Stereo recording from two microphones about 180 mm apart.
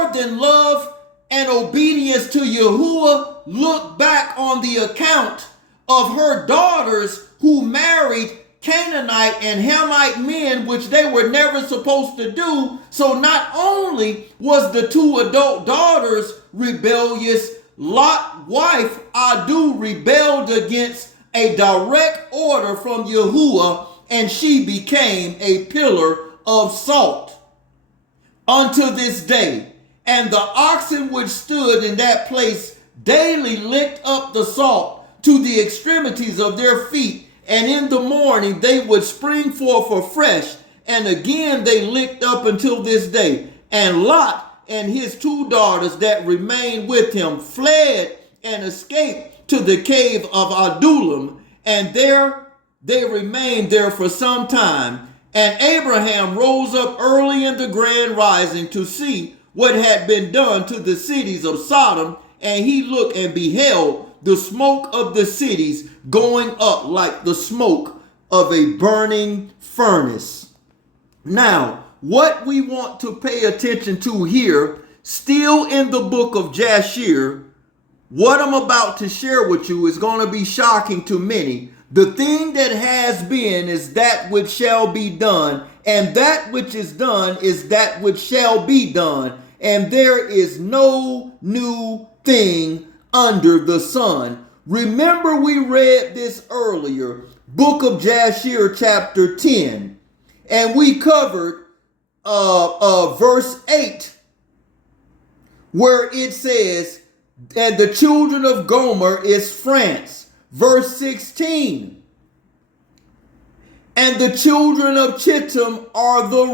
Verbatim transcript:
than love and obedience to Yahuwah look back on the account of her daughters who married Canaanite and Hamite men, which they were never supposed to do. So not only was the two adult daughters rebellious, Lot's wife Adu rebelled against a direct order from Yahuwah, and she became a pillar of salt unto this day. And the oxen which stood in that place daily licked up the salt to the extremities of their feet, and in the morning they would spring forth afresh, and again they licked up until this day. And Lot and his two daughters that remained with him fled and escaped to the cave of Adullam, and there they remained there for some time. And Abraham rose up early in the grand rising to see what had been done to the cities of Sodom, and he looked and beheld the smoke of the cities going up like the smoke of a burning furnace. Now, what we want to pay attention to here, still in the book of Jashir, what I'm about to share with you is going to be shocking to many. The thing that has been is that which shall be done, and that which is done is that which shall be done, and there is no new thing under the sun. Remember, we read this earlier, book of Jashir chapter ten, and we covered uh, uh, verse eight, where it says, and the children of Gomer is France. Verse sixteen, and the children of Chittim are the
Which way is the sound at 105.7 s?
25° right (ahead or behind).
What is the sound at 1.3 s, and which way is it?
A man's voice, 30° right (ahead or behind).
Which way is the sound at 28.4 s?
30° right (ahead or behind).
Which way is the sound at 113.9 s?
25° right (ahead or behind).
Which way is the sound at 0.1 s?
30° right (ahead or behind).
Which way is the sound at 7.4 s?
30° right (ahead or behind).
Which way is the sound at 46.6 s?
30° right (ahead or behind).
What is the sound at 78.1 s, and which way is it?
A man's voice, 5° right (ahead or behind).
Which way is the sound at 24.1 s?
30° right (ahead or behind).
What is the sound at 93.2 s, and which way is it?
A man's voice, 20° right (ahead or behind).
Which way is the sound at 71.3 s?
25° right (ahead or behind).